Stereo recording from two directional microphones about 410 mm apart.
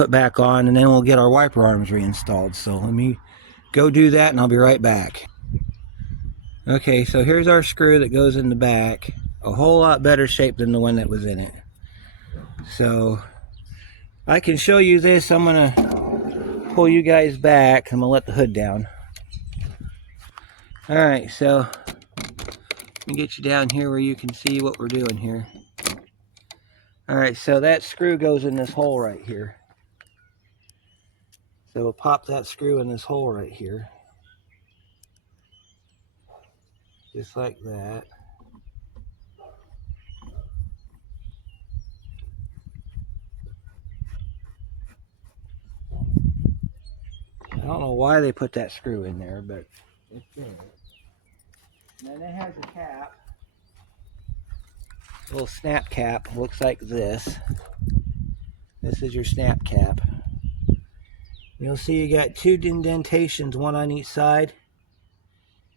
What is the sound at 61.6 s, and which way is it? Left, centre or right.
Speech, left.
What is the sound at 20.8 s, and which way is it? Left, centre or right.
Speech, left.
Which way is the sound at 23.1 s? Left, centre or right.
Left.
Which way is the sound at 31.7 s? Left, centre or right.
Left.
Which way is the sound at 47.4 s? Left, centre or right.
Left.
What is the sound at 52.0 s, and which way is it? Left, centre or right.
Speech, left.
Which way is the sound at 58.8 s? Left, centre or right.
Left.